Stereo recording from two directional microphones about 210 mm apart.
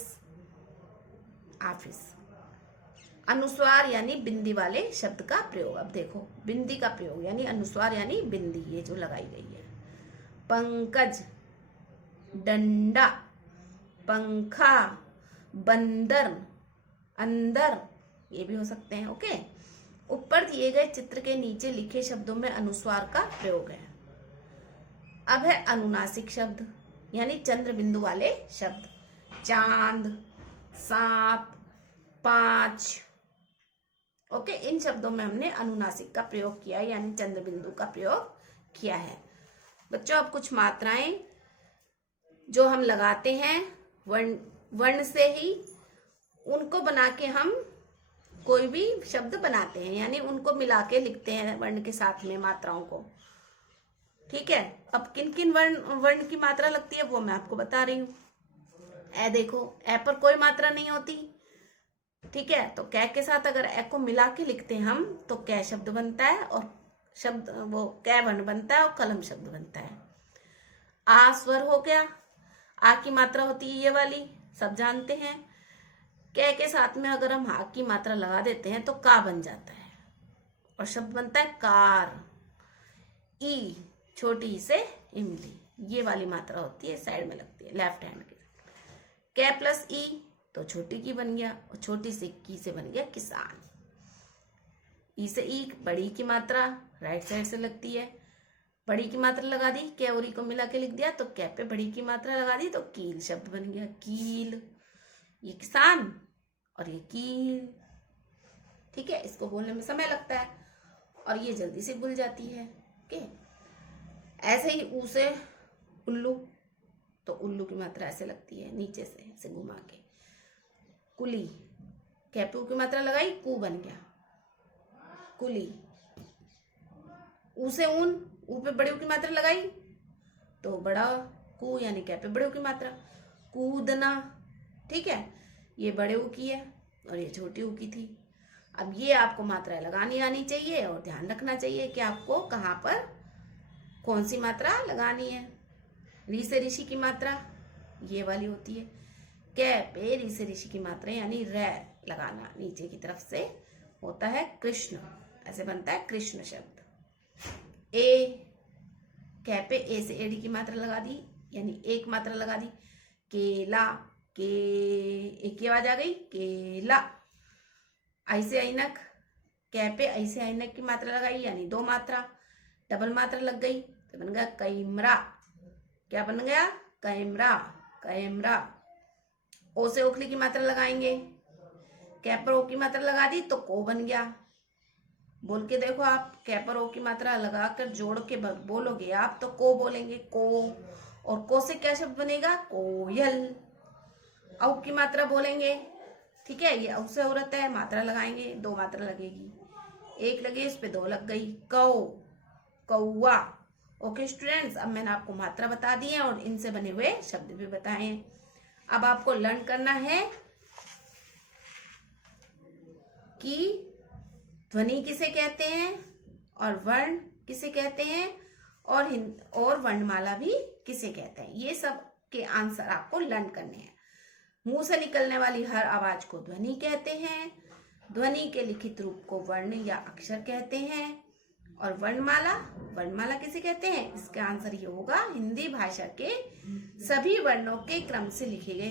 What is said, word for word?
Office. अनुस्वार यानी बिंदी वाले शब्द का प्रयोग। अब देखो बिंदी का प्रयोग यानी अनुस्वार यानी बिंदी, ये जो लगाई गई है। पंकज, डंडा, पंखा, बंदर, अंदर, ये भी हो सकते हैं। ओके, ऊपर दिए गए चित्र के नीचे लिखे शब्दों में अनुस्वार का प्रयोग है। अब है अनुनासिक शब्द यानी चंद्र बिंदु वाले शब्द। चांद, सांप, पांच। ओके, इन शब्दों में हमने अनुनासिक का प्रयोग किया है यानी चंद्र बिंदु का प्रयोग किया है। बच्चों अब कुछ मात्राएं जो हम लगाते हैं वर्ण वर्ण से ही, उनको बना के हम कोई भी शब्द बनाते हैं यानी उनको मिला के लिखते हैं वर्ण के साथ में मात्राओं को। ठीक है, अब किन किन वर्ण वर्ण की मात्रा लगती है वो मैं आपको बता रही हूँ। ए देखो, ए पर कोई मात्रा नहीं होती। ठीक है, तो कै के साथ अगर ए को मिला के लिखते हैं हम तो कै शब्द बनता है और शब्द वो कै वर्ण बनता है और कलम शब्द बनता है। आ स्वर हो गया, आ की मात्रा होती है ये वाली, सब जानते हैं। कै के साथ में अगर हम हा की मात्रा लगा देते हैं तो का बन जाता है और शब्द बनता है कार। ई छोटी से इमली, ये वाली मात्रा होती है, साइड में लगती है लेफ्ट हैंड के। कै प्लस ई तो छोटी की बन गया और छोटी से की से बन गया किसान। ई से ई बड़ी की मात्रा राइट साइड से लगती है, बड़ी की मात्रा लगा दी, कै और ई को मिला के लिख दिया तो कै पे बड़ी की मात्रा लगा दी तो कील शब्द बन गया। कील, ये किसान और ये कील। ठीक है, इसको बोलने में समय लगता है और ये जल्दी से भूल जाती है। ओके, ऐसे ही ऊ से उल्लू तो उल्लू की मात्रा ऐसे लगती है नीचे से ऐसे घुमा के। कुली, कैपू की मात्रा लगाई कू बन गया कुली। ऊ से ऊन, ऊ पे बड़े की मात्रा लगाई तो बड़ा कू यानी कै पे बड़े की मात्रा। कूदना, ठीक है, ये बड़े ऊ की है और ये छोटी ऊ की थी। अब ये आपको मात्राएं लगानी आनी चाहिए और ध्यान रखना चाहिए कि आपको कहाँ पर कौन सी मात्रा लगानी है। री से ऋषि की मात्रा ये वाली होती है। कै पे री से ऋषि की मात्रा यानी रै लगाना नीचे की तरफ से होता है कृष्ण, ऐसे बनता है कृष्ण शब्द। ए, कै पे ए से एडी की मात्रा लगा दी यानी एक मात्रा लगा दी। केला, के एक की आवाज आ गई केला। आई से ऐनक, कै पे आई से ऐनक की मात्रा लगाई यानी दो मात्रा, डबल मात्रा लग गई तो बन गया कैमरा। क्या बन गया? Camera, camera. ओ से ओखली की मात्रा लगाएंगे, कै पर ओ की मात्रा लगा दी तो को बन गया। बोल के देखो आप, कै पर ओ की मात्रा लगाकर जोड़ के बोलोगे आप तो को बोलेंगे को, और को से क्या शब्द बनेगा? कोयल। औ की मात्रा बोलेंगे, ठीक है, ये औ से औरत है, मात्रा लगाएंगे, दो मात्रा लगेगी, एक लगे इस पे दो लग गई, कौ, कौआ। ओके स्टूडेंट्स, अब मैंने आपको मात्रा बता दी है और इनसे बने हुए शब्द भी बताए हैं। अब आपको लर्न करना है कि ध्वनि किसे कहते हैं और वर्ण किसे कहते हैं और हिंद और वर्णमाला भी किसे कहते हैं, ये सब के आंसर आपको लर्न करने हैं। मुंह से निकलने वाली हर आवाज को ध्वनि कहते हैं, ध्वनि के लिखित रूप को वर्ण या अक्षर कहते हैं, और वर्णमाला वर्णमाला किसे कहते हैं? इसका आंसर ये होगा, हिंदी भाषा के सभी वर्णों के क्रम से लिखे गए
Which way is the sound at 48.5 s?
50° right (ahead or behind).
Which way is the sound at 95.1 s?
50° right (ahead or behind).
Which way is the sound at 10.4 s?
55° right (ahead or behind).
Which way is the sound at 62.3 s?
55° right (ahead or behind).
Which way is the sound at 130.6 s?
50° right (ahead or behind).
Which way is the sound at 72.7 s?
55° right (ahead or behind).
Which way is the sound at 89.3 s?
55° right (ahead or behind).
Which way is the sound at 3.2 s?
55° right (ahead or behind).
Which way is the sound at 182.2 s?
55° right (ahead or behind).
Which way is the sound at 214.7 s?
50° right (ahead or behind).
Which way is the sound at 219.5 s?
55° right (ahead or behind).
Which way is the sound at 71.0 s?
55° right (ahead or behind).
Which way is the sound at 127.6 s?
50° right (ahead or behind).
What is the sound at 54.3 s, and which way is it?
A woman's voice, 55° right (ahead or behind).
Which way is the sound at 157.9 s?
55° right (ahead or behind).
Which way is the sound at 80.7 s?
55° right (ahead or behind).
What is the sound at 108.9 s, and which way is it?
A woman's voice, 50° right (ahead or behind).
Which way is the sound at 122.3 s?
50° right (ahead or behind).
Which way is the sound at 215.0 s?
55° right (ahead or behind).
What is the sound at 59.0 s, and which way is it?
Speech, 55° right (ahead or behind).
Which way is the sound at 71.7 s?
55° right (ahead or behind).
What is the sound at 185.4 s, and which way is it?
A woman's voice, 55° right (ahead or behind).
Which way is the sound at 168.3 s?
50° right (ahead or behind).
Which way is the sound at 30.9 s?
55° right (ahead or behind).